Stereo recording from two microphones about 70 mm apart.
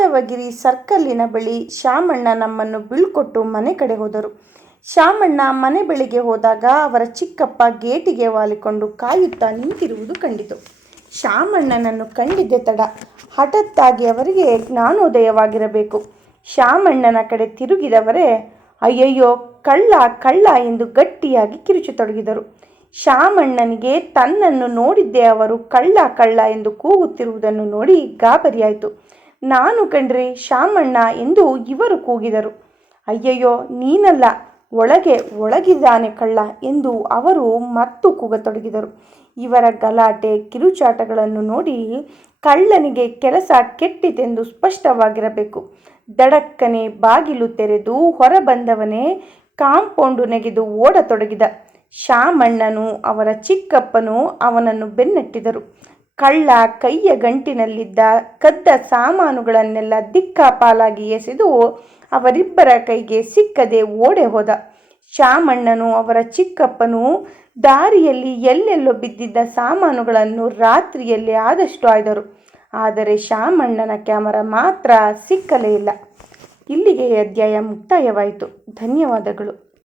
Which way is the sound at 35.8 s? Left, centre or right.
Centre.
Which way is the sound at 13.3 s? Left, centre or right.
Right.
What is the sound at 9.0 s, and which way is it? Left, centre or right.
Speech, right.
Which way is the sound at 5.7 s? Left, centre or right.
Right.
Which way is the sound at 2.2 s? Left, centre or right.
Right.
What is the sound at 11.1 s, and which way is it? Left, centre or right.
Speech, right.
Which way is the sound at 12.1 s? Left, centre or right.
Right.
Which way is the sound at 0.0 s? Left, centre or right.
Right.